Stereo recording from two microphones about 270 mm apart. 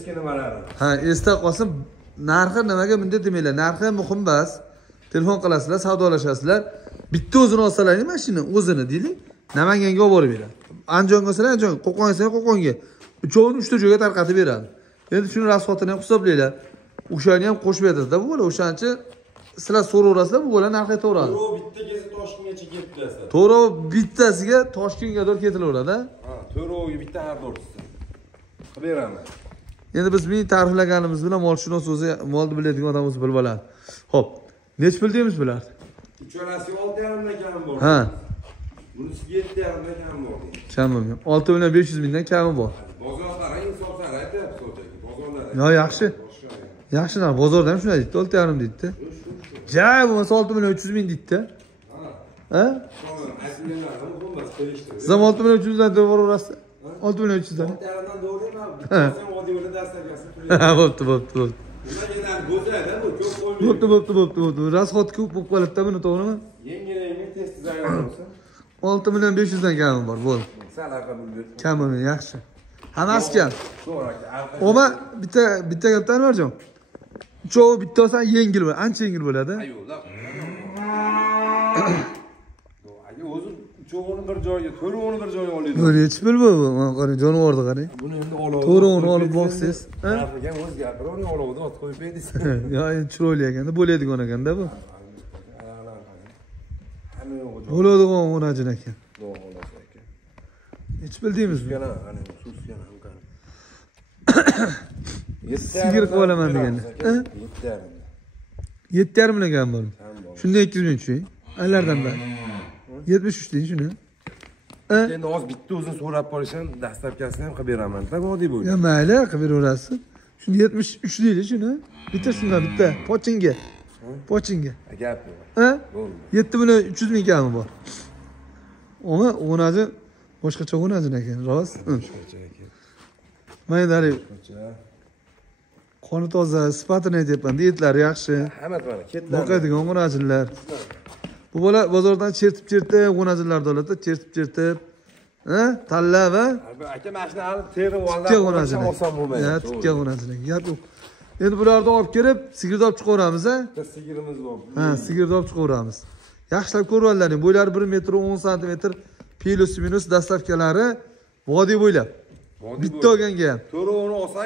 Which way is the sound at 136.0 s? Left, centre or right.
Centre.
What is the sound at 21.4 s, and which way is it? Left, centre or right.
A man's voice, right.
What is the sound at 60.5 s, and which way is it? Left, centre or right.
A man's voice, centre.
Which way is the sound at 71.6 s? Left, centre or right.
Centre.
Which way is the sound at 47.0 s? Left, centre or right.
Centre.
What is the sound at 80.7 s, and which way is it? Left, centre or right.
Livestock, left.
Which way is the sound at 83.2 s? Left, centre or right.
Centre.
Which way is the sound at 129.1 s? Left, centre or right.
Centre.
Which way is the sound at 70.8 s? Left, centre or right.
Centre.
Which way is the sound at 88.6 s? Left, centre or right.
Centre.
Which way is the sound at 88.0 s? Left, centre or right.
Right.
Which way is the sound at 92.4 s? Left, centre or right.
Centre.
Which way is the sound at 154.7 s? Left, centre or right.
Centre.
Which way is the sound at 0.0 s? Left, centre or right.
Centre.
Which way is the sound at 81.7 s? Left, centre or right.
Centre.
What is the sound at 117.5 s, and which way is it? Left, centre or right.
Speech, centre.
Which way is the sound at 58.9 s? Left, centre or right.
Centre.